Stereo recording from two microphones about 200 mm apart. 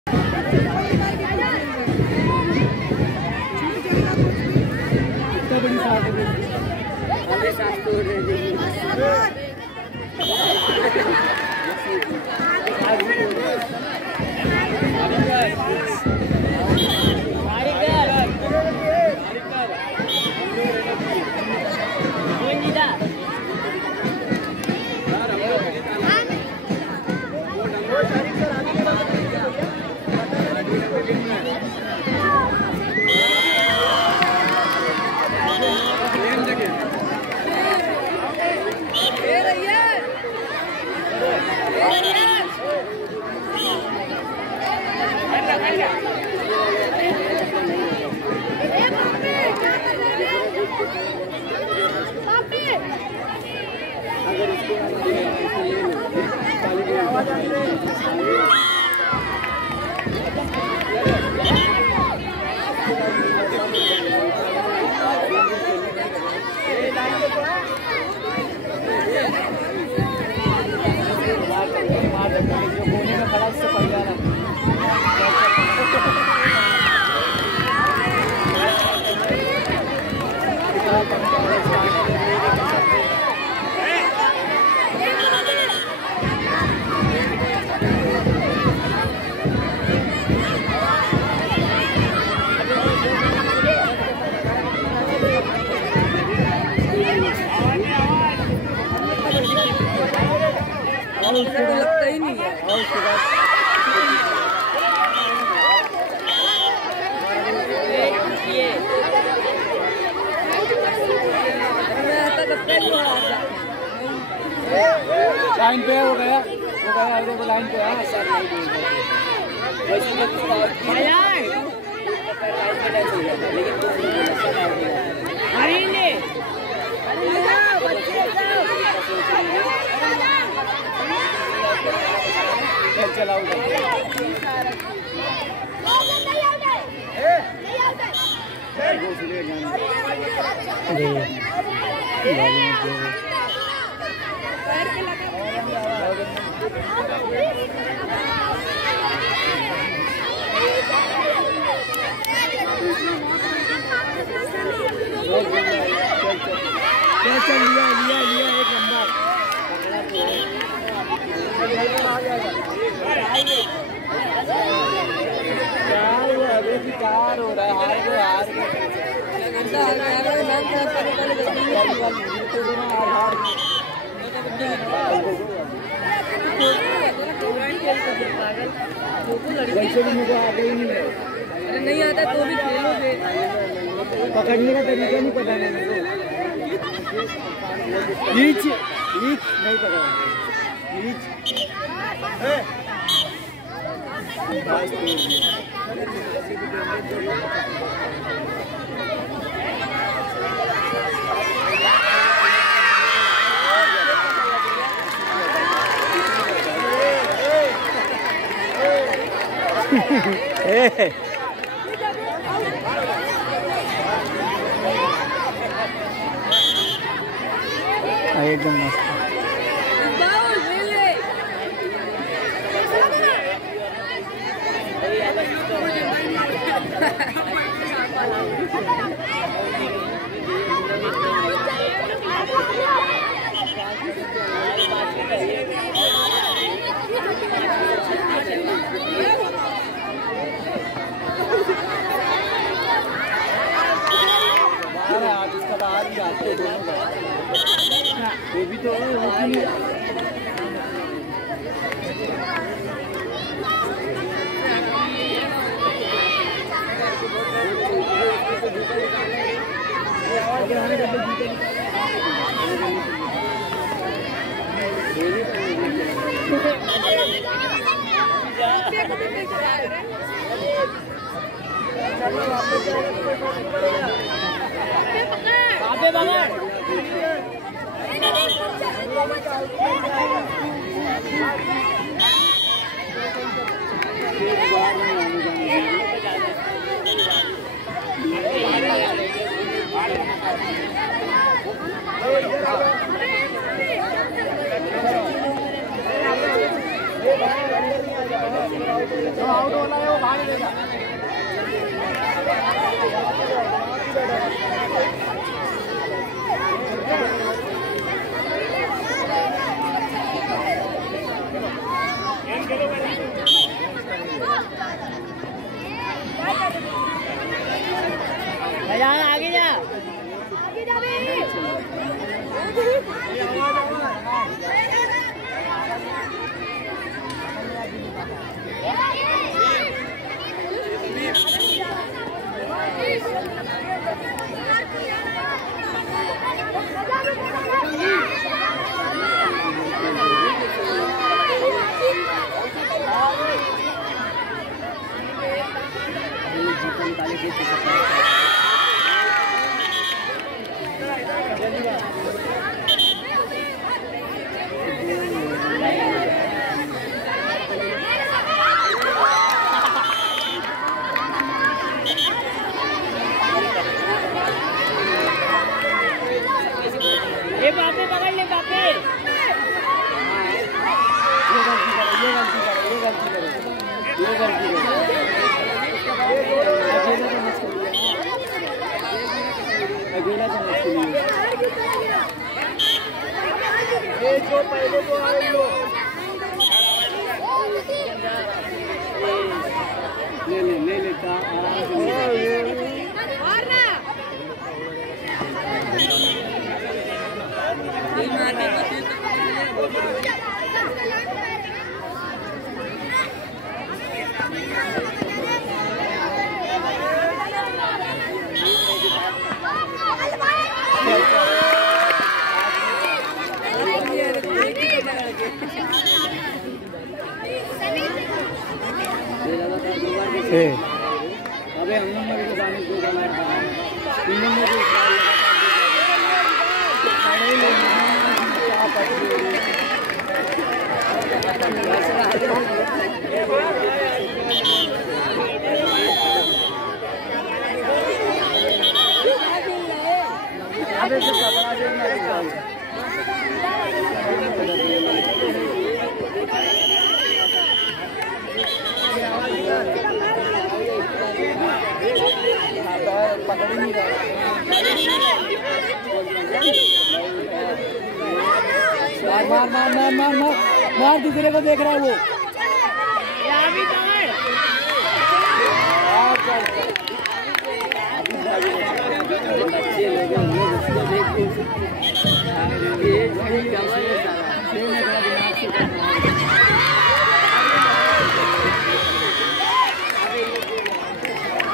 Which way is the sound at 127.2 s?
50° right (ahead or behind).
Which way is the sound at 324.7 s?
60° left (ahead or behind).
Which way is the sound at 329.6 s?
35° right (ahead or behind).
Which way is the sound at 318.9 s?
40° right (ahead or behind).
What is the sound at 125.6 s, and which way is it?
Speech, 45° right (ahead or behind).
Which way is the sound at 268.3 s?
35° right (ahead or behind).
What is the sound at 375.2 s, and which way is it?
Chatter, 60° left (ahead or behind).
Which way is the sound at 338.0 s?
5° right (ahead or behind).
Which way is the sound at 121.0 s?
45° right (ahead or behind).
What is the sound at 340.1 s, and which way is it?
Run, 5° right (ahead or behind).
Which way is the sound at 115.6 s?
25° left (ahead or behind).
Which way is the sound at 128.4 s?
50° right (ahead or behind).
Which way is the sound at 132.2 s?
10° right (ahead or behind).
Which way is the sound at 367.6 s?
40° right (ahead or behind).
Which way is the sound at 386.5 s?
10° left (ahead or behind).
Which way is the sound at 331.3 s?
50° left (ahead or behind).